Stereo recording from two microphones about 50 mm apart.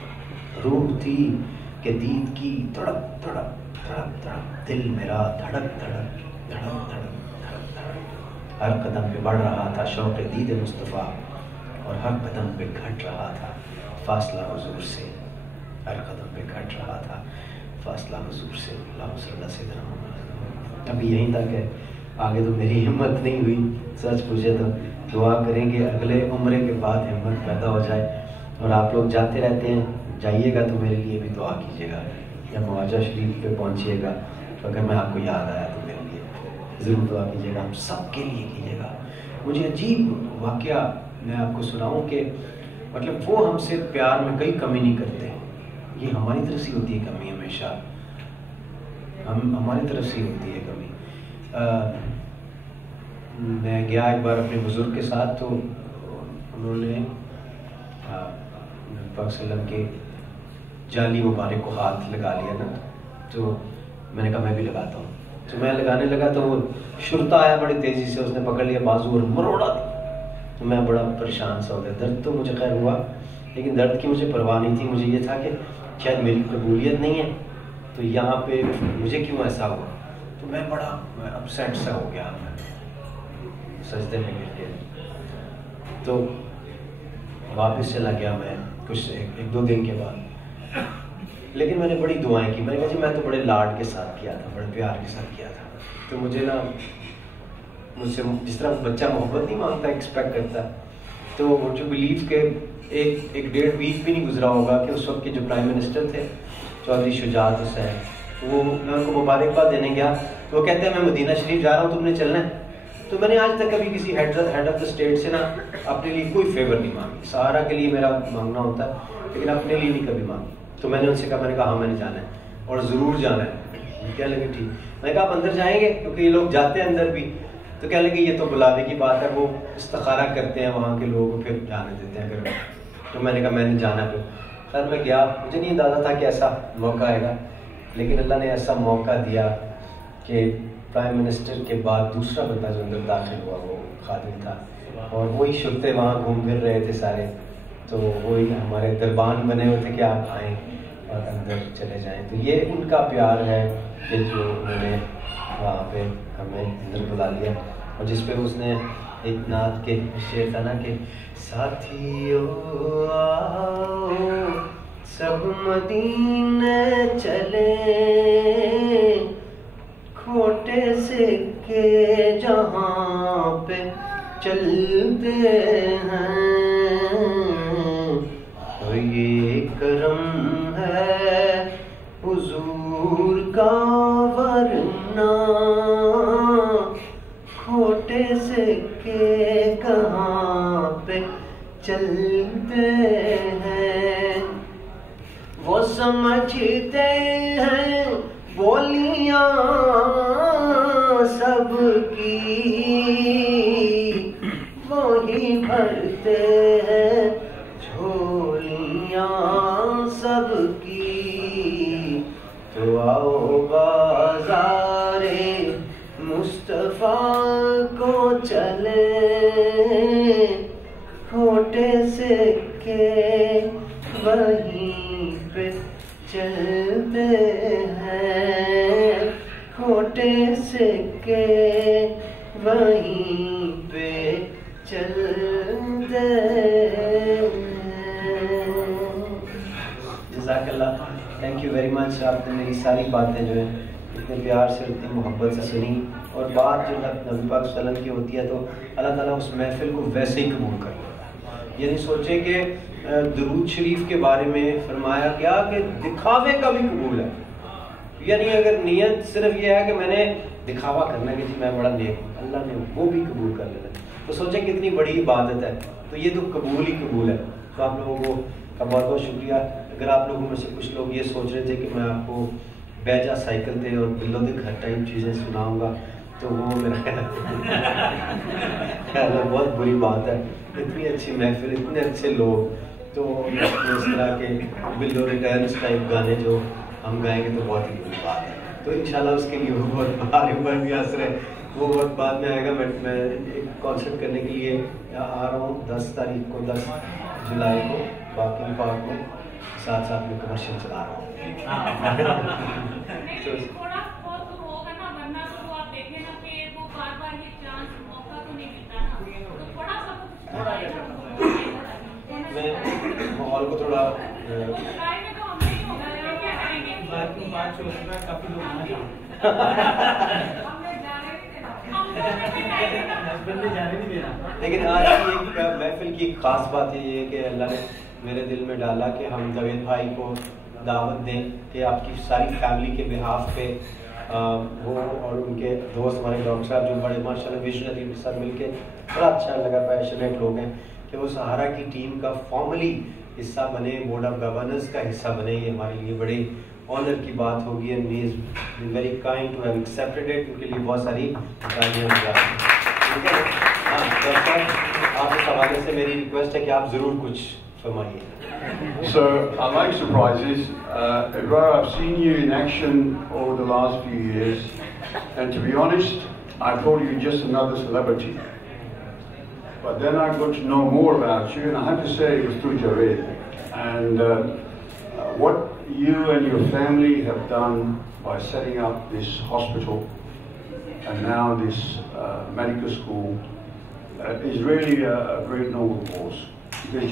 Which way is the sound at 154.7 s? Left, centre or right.
Right.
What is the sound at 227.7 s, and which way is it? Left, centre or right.
Music, right.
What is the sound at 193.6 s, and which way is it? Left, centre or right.
Music, right.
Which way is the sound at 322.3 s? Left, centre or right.
Right.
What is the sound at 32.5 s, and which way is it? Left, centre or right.
A man's voice, right.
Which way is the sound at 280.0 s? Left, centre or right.
Centre.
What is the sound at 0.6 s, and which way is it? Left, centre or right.
Speech, right.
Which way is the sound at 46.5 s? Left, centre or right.
Right.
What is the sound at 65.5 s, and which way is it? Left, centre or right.
A man's voice, right.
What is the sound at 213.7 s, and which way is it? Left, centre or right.
Mantra, centre.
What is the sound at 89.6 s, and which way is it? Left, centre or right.
Speech, right.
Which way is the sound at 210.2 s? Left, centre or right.
Left.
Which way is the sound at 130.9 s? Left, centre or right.
Centre.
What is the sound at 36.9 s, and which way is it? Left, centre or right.
A man's voice, right.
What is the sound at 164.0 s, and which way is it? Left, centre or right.
Music, right.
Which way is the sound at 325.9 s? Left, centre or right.
Right.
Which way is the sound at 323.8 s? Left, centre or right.
Centre.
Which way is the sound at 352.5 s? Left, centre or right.
Right.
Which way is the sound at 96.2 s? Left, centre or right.
Right.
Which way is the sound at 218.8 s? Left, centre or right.
Right.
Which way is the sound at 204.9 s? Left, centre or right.
Right.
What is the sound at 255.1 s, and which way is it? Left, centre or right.
A man's voice, right.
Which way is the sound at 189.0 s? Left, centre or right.
Right.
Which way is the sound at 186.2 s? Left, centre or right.
Centre.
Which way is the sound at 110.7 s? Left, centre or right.
Right.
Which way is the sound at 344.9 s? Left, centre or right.
Right.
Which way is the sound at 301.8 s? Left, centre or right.
Right.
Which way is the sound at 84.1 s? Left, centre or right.
Right.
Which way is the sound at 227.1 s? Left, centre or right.
Right.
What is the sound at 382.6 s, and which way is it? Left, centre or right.
A man's voice, right.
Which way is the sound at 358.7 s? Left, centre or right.
Right.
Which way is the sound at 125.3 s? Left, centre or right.
Right.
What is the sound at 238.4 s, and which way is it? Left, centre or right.
Music, right.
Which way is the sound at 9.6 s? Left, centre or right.
Right.